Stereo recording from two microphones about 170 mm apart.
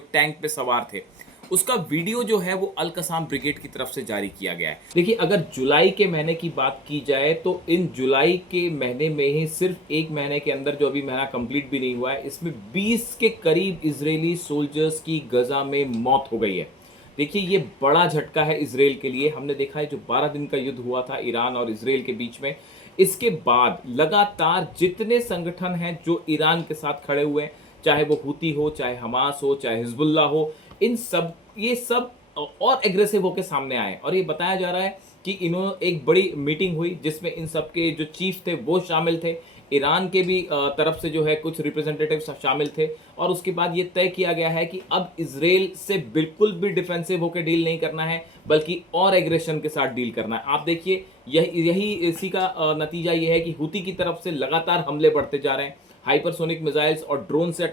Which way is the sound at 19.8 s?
35° left (ahead or behind).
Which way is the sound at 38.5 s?
35° left (ahead or behind).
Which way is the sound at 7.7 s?
30° left (ahead or behind).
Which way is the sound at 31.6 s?
35° left (ahead or behind).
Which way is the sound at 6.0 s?
35° left (ahead or behind).